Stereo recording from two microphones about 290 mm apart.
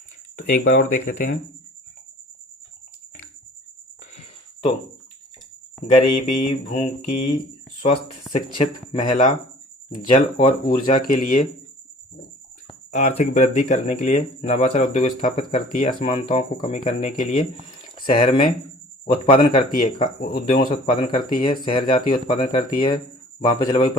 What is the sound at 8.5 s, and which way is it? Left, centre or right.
Speech, left.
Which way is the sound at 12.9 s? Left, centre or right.
Left.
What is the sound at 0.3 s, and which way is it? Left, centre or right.
Speech, left.